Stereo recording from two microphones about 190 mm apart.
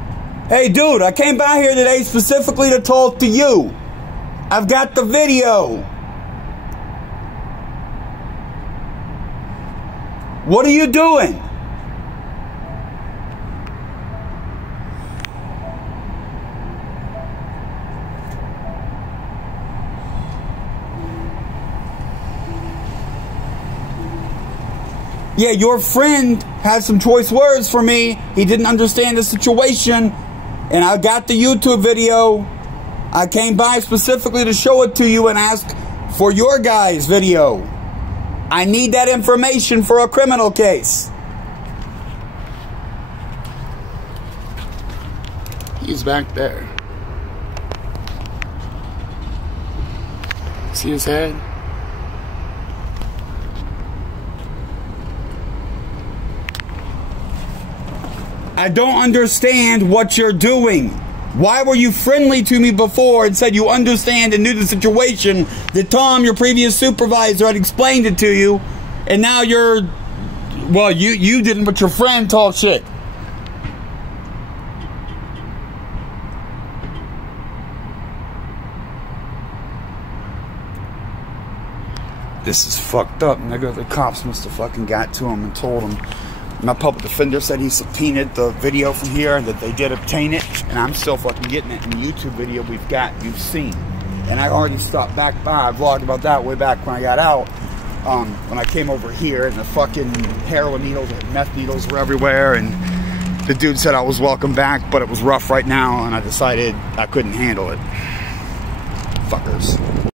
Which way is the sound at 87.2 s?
35° left (ahead or behind).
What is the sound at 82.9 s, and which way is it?
Speech, centre (ahead or behind).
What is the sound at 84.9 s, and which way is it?
Speech, 30° left (ahead or behind).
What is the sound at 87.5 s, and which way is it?
Speech, 15° left (ahead or behind).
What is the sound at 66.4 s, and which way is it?
Speech, 60° left (ahead or behind).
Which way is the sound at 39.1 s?
35° left (ahead or behind).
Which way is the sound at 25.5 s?
30° left (ahead or behind).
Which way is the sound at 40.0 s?
25° left (ahead or behind).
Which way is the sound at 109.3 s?
20° left (ahead or behind).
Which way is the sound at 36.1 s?
30° left (ahead or behind).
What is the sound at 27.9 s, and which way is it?
Speech, 55° left (ahead or behind).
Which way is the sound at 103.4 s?
20° left (ahead or behind).